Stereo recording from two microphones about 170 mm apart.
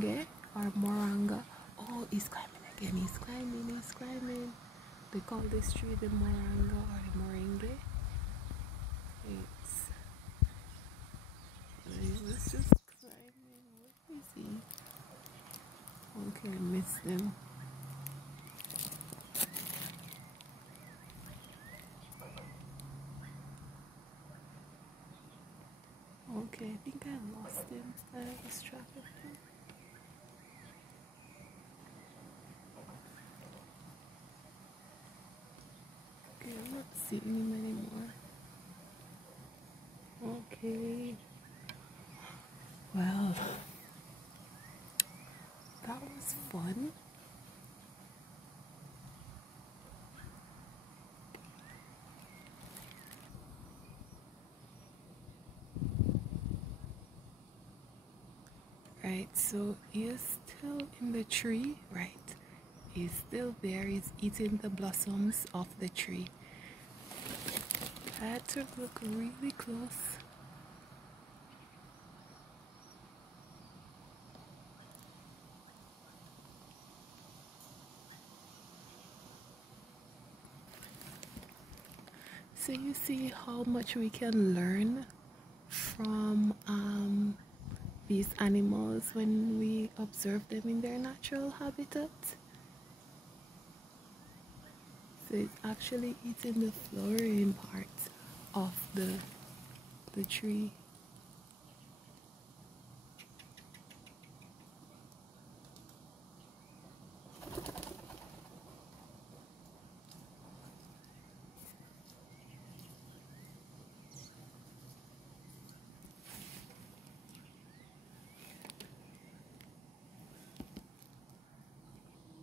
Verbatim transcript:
or Moraga. Oh, he's climbing again. He's climbing. He's climbing. They call this tree the Moraga or the Moringa. It's. He was just climbing. Where is he? Okay, I missed them. Okay, I think I lost him. I lost track of him. Okay, I'm not seeing him anymore. Okay. Well, that was fun. Right, so he is still in the tree, right? He's still there. He's eating the blossoms of the tree. I had to look really close. So you see how much we can learn from um, these animals when we observe them in their natural habitat. So it's actually eating the flowering part of the, the tree.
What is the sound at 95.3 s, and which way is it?
Speech, 5° left (ahead or behind).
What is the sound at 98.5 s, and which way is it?
Speech, 20° left (ahead or behind).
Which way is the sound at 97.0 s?
Centre (ahead or behind).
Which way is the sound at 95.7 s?
15° left (ahead or behind).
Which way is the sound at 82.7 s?
10° left (ahead or behind).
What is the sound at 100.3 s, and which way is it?
Speech, 5° left (ahead or behind).